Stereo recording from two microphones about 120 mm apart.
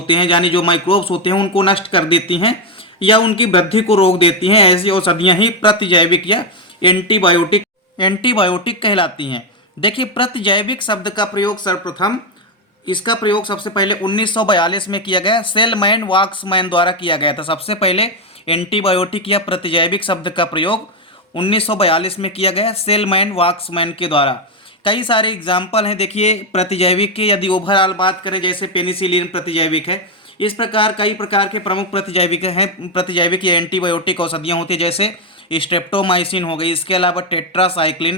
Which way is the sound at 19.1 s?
50° left (ahead or behind).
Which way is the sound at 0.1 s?
45° left (ahead or behind).